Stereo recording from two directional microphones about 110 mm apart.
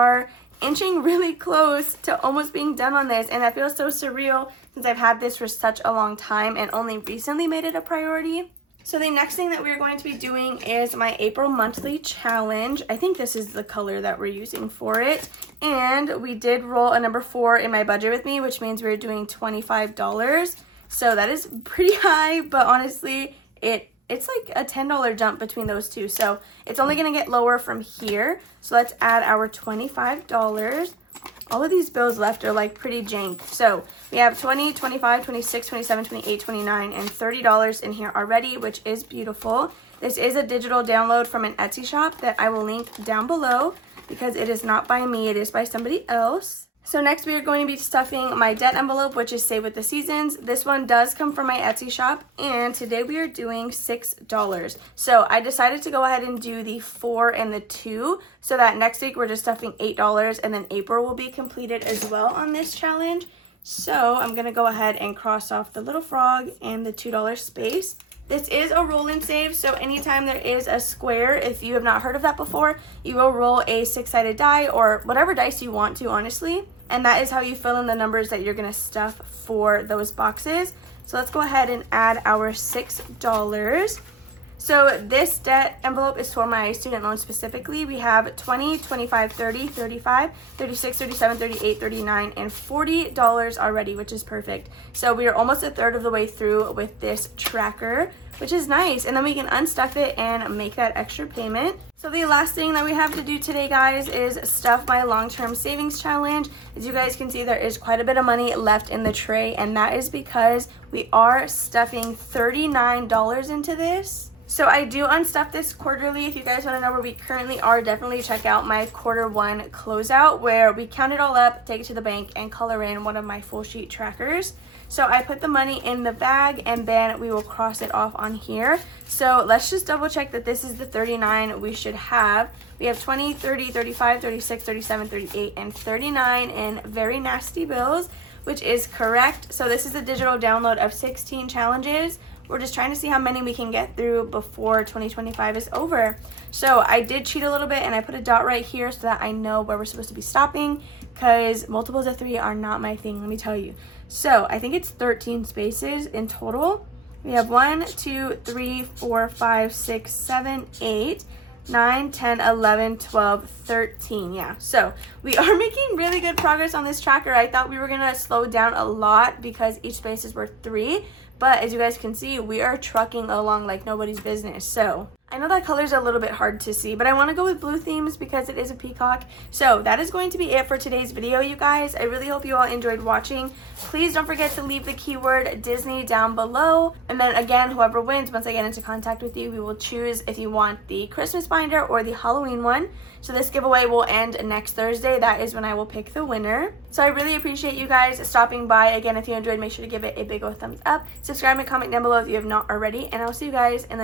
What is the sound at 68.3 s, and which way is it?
A woman's voice, 65° right (ahead or behind).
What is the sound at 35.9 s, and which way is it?
Speech, 30° right (ahead or behind).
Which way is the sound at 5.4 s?
35° right (ahead or behind).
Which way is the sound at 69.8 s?
90° right.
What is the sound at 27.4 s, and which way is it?
Speech, 25° right (ahead or behind).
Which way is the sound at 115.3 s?
45° right (ahead or behind).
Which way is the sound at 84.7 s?
40° right (ahead or behind).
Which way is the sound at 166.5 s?
45° right (ahead or behind).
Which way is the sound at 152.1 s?
40° right (ahead or behind).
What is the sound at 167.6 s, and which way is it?
A woman's voice, 35° right (ahead or behind).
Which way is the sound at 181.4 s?
45° right (ahead or behind).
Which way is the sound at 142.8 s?
45° right (ahead or behind).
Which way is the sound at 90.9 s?
25° right (ahead or behind).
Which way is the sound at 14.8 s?
30° right (ahead or behind).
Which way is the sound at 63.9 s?
55° right (ahead or behind).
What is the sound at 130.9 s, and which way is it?
A woman's voice, 40° right (ahead or behind).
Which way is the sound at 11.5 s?
50° right (ahead or behind).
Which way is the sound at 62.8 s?
90° right.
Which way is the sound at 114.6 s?
30° right (ahead or behind).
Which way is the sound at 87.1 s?
40° right (ahead or behind).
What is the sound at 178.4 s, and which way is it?
A woman's voice, 50° right (ahead or behind).